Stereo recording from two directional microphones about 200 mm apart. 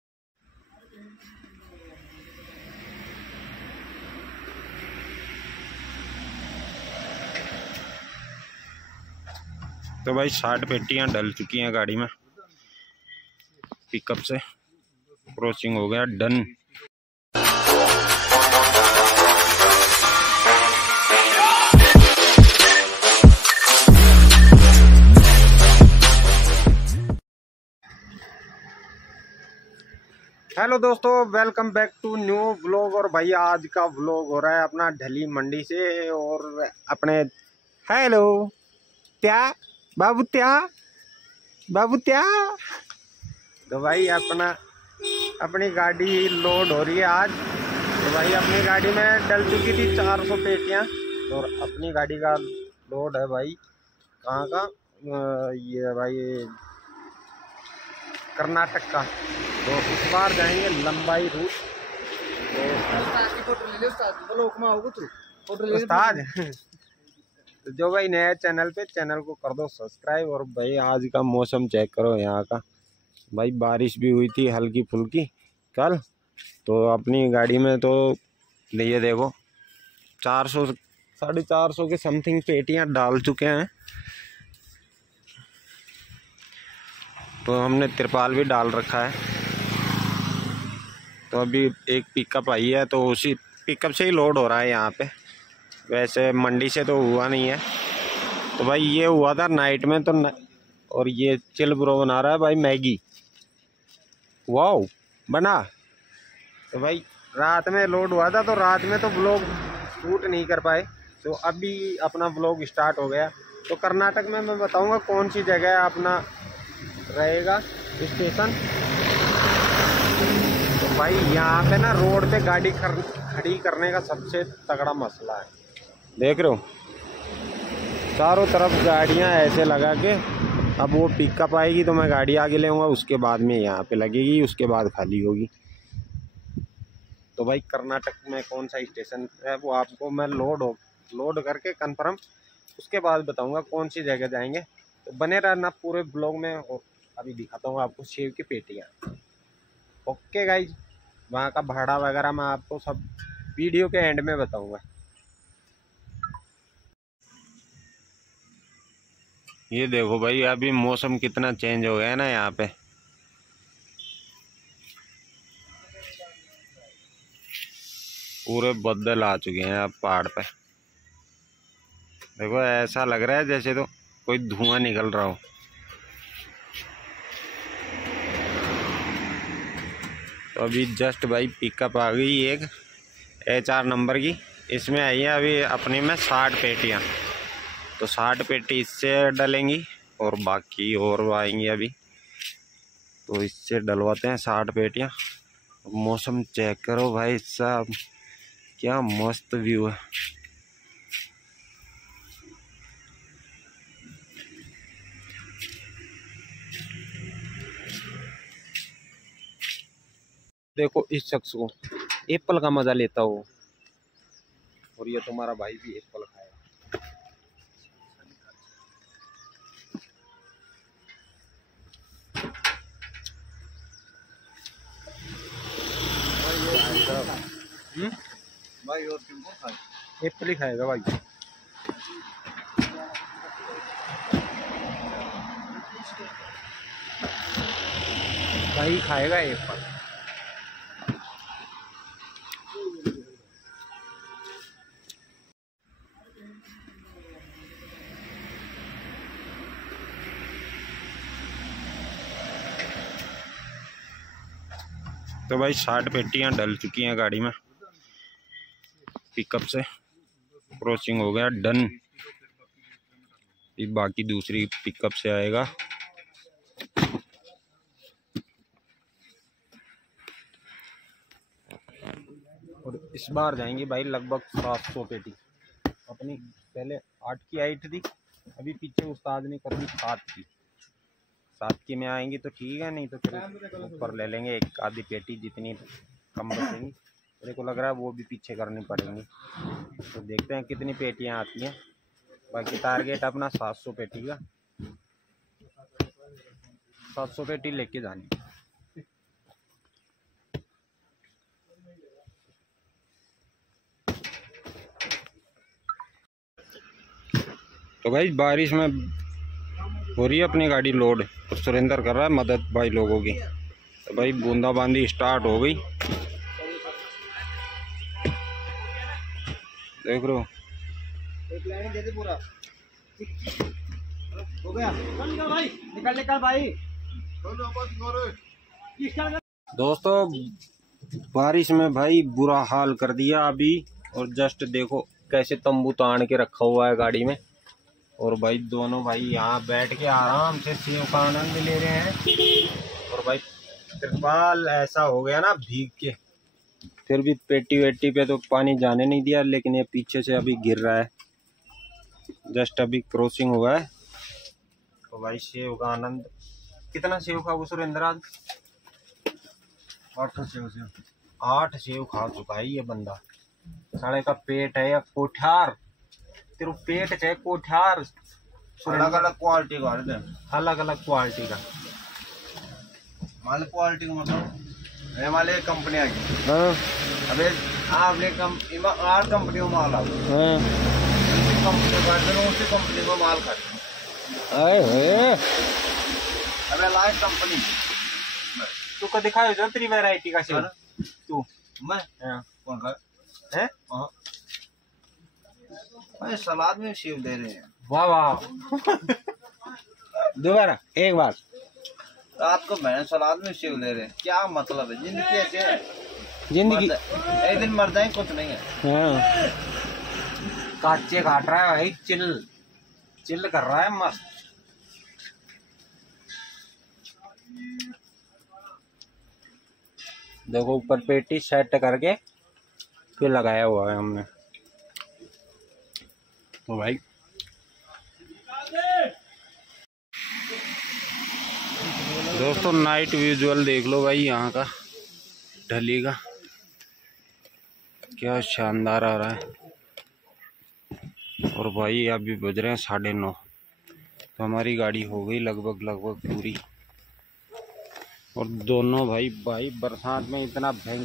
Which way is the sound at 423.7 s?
25° right (ahead or behind).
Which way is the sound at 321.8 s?
20° left (ahead or behind).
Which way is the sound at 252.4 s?
Centre (ahead or behind).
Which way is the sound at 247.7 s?
Centre (ahead or behind).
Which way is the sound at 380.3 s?
25° left (ahead or behind).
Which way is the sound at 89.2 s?
15° left (ahead or behind).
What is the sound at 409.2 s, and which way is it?
Speech, centre (ahead or behind).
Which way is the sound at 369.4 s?
20° right (ahead or behind).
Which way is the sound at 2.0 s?
Centre (ahead or behind).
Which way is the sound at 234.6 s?
40° left (ahead or behind).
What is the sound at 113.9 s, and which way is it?
Speech, 20° left (ahead or behind).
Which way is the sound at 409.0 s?
25° left (ahead or behind).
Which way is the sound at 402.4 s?
Centre (ahead or behind).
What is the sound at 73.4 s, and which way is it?
Speech, 30° right (ahead or behind).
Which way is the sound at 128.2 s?
15° right (ahead or behind).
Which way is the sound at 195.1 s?
15° right (ahead or behind).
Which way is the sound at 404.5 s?
Centre (ahead or behind).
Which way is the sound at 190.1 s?
Centre (ahead or behind).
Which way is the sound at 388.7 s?
Centre (ahead or behind).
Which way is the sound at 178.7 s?
Centre (ahead or behind).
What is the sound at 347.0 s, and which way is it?
Speech, 15° left (ahead or behind).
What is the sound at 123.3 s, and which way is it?
A man's voice, 10° left (ahead or behind).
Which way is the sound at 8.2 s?
Centre (ahead or behind).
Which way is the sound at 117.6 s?
50° left (ahead or behind).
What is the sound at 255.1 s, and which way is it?
Speech, centre (ahead or behind).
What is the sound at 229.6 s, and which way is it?
Speech, 20° right (ahead or behind).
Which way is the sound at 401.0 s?
25° left (ahead or behind).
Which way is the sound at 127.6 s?
35° right (ahead or behind).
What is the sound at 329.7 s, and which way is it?
Speech, 15° right (ahead or behind).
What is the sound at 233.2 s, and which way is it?
Vehicle, 30° left (ahead or behind).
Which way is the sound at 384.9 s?
20° left (ahead or behind).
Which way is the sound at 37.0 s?
10° right (ahead or behind).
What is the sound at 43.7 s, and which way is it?
A man's voice, 15° left (ahead or behind).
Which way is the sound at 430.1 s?
55° left (ahead or behind).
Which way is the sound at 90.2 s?
15° right (ahead or behind).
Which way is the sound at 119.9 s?
Centre (ahead or behind).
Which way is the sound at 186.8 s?
Centre (ahead or behind).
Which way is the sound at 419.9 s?
Centre (ahead or behind).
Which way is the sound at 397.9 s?
20° left (ahead or behind).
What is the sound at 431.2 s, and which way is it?
Vehicle, 30° left (ahead or behind).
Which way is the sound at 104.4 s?
5° right (ahead or behind).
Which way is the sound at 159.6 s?
Centre (ahead or behind).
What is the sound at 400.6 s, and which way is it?
Speech, 45° left (ahead or behind).